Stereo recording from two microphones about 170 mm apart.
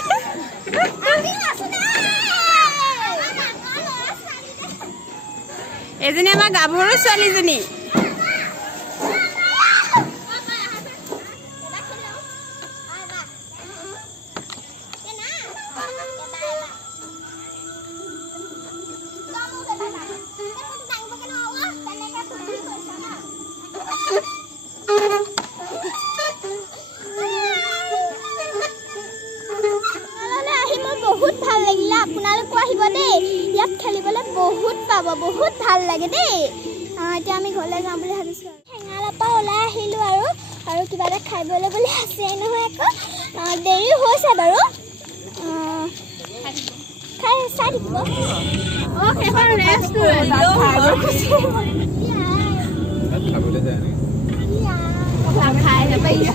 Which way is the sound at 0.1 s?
Centre (ahead or behind).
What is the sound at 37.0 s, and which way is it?
Child singing, 15° right (ahead or behind).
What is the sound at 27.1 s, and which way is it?
Cat, 25° left (ahead or behind).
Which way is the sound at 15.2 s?
25° left (ahead or behind).